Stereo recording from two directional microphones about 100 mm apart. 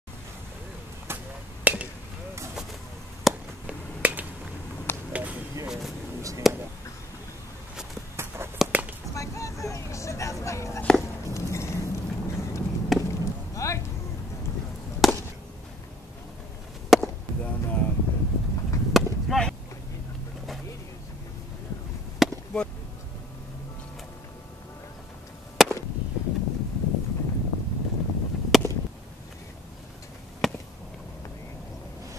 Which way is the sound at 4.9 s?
20° left (ahead or behind).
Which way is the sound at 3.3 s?
15° right (ahead or behind).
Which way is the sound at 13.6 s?
30° left (ahead or behind).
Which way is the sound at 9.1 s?
35° left (ahead or behind).